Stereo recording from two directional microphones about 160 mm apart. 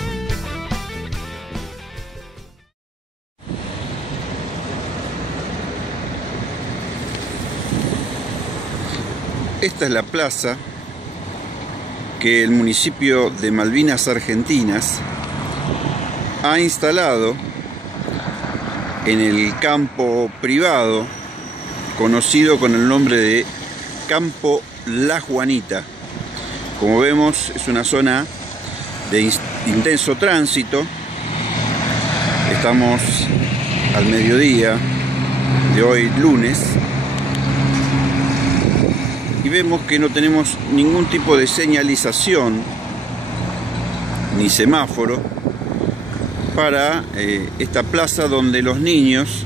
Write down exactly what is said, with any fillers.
Esta es la plaza que el municipio de Malvinas Argentinas ha instalado en el campo privado conocido con el nombre de Campo La Juanita. Como vemos, es una zona de intenso tránsito. Estamos al mediodía de hoy, lunes, y vemos que no tenemos ningún tipo de señalización ni semáforo para eh, esta plaza donde los niños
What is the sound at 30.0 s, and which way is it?
Speech, 5° right (ahead or behind).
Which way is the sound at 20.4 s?
5° right (ahead or behind).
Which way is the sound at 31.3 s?
40° left (ahead or behind).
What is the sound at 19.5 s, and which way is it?
Speech, 5° right (ahead or behind).